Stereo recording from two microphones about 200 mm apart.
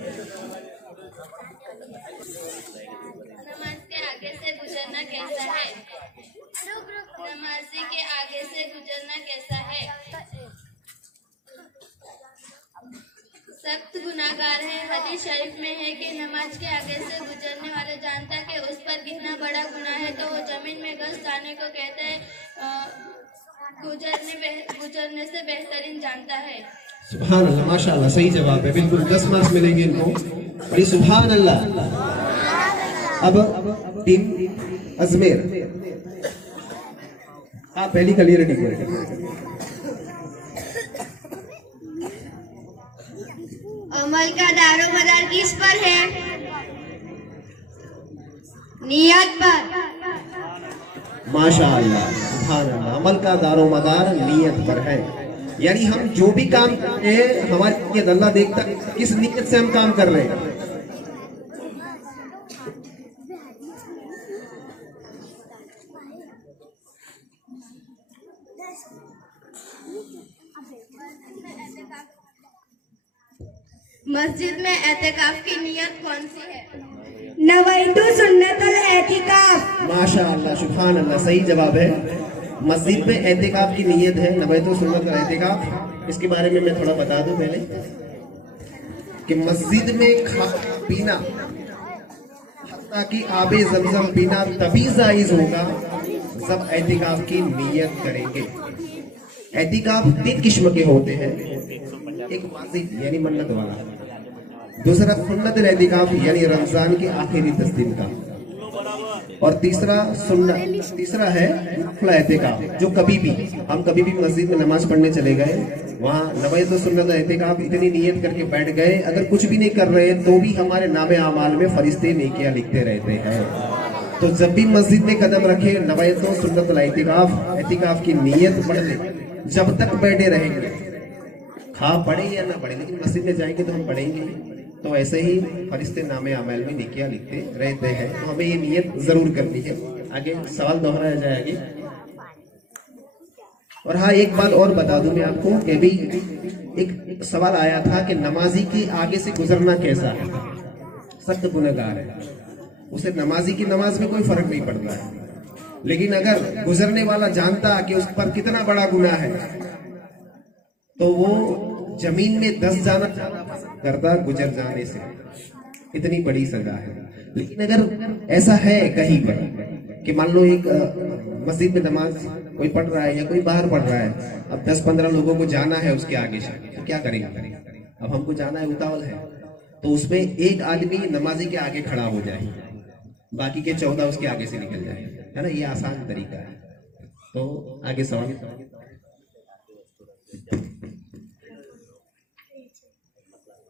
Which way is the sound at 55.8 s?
35° right (ahead or behind).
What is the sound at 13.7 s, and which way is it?
A woman's voice, 35° right (ahead or behind).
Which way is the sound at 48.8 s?
35° right (ahead or behind).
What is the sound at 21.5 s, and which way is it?
A woman's voice, 30° right (ahead or behind).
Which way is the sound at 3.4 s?
35° right (ahead or behind).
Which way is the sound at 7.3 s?
35° right (ahead or behind).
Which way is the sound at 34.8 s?
35° right (ahead or behind).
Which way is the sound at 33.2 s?
35° right (ahead or behind).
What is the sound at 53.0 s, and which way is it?
A man's voice, 35° right (ahead or behind).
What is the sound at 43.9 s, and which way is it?
A man's voice, 35° right (ahead or behind).